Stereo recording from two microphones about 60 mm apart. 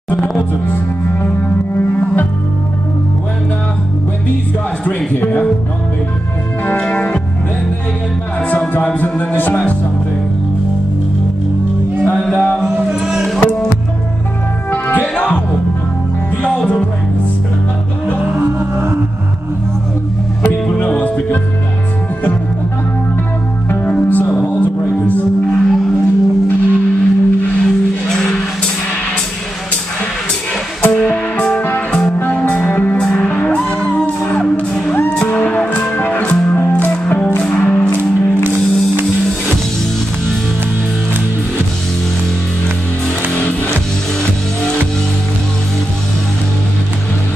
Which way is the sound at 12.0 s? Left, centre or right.
Centre.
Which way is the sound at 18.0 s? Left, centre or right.
Right.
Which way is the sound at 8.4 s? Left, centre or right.
Left.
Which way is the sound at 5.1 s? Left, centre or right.
Left.